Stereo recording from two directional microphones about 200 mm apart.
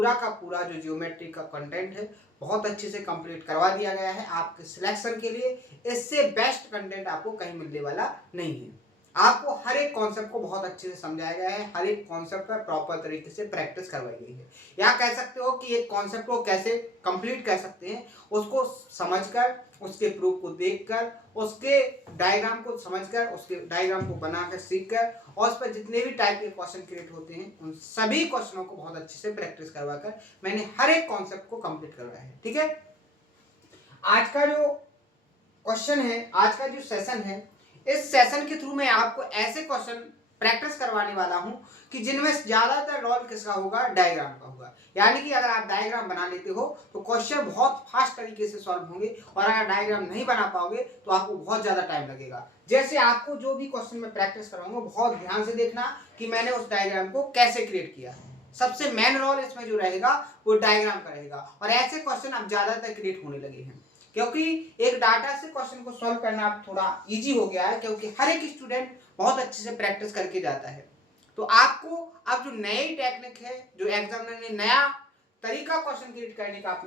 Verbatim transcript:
पूरा का पूरा जो ज्योमेट्री का कंटेंट है बहुत अच्छे से कंप्लीट करवा दिया गया है आपके सिलेक्शन के लिए। इससे बेस्ट कंटेंट आपको कहीं मिलने वाला नहीं है। आपको हर एक कॉन्सेप्ट को बहुत अच्छे से समझाया गया है, हर एक कॉन्सेप्ट पर प्रॉपर तरीके से प्रैक्टिस करवाई गई है। यहाँ कह सकते हो कि एक कॉन्सेप्ट को कैसे कंप्लीट कर सकते हैं, उसको समझकर, उसके प्रूफ को देखकर, उसके डायग्राम को समझकर, उसके डायग्राम को बनाकर सीखकर और उस पर जितने भी टाइप के क्वेश्चन क्रिएट होते हैं उन सभी क्वेश्चनों को बहुत अच्छे से प्रैक्टिस करवाकर मैंने हर एक कॉन्सेप्ट को कंप्लीट करवाया है। ठीक है, आज का जो क्वेश्चन है, आज का जो सेशन है, इस सेशन के थ्रू मैं आपको ऐसे क्वेश्चन प्रैक्टिस करवाने वाला हूं कि जिनमें ज्यादातर रोल किसका होगा, डायग्राम का होगा। यानी कि अगर आप डायग्राम बना लेते हो तो क्वेश्चन बहुत फास्ट तरीके से सॉल्व होंगे और अगर डायग्राम नहीं बना पाओगे तो आपको बहुत ज्यादा टाइम लगेगा। जैसे आपको जो भी क्वेश्चन में प्रैक्टिस कराऊंगा बहुत ध्यान से देखना कि मैंने उस डायग्राम को कैसे क्रिएट किया। सबसे मेन रोल इसमें जो रहेगा वो डायग्राम का रहेगा और ऐसे क्वेश्चन अब ज्यादातर क्रिएट होने लगे हैं क्योंकि एक डाटा से क्वेश्चन को सॉल्व करना अब थोड़ा इजी हो गया है क्योंकि हर एक स्टूडेंट बहुत अच्छे से प्रैक्टिस करके जाता है। तो आपको अब जो नई टेक्निक है, जो एग्जामिनर ने नया तरीका क्वेश्चन क्रिएट करने का अपना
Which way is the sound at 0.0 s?
10° left (ahead or behind).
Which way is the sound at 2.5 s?
5° left (ahead or behind).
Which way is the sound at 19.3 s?
10° left (ahead or behind).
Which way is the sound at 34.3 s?
10° left (ahead or behind).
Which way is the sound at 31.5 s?
5° right (ahead or behind).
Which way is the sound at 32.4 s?
15° left (ahead or behind).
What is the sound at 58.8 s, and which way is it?
A woman's voice, 5° left (ahead or behind).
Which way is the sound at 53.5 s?
15° left (ahead or behind).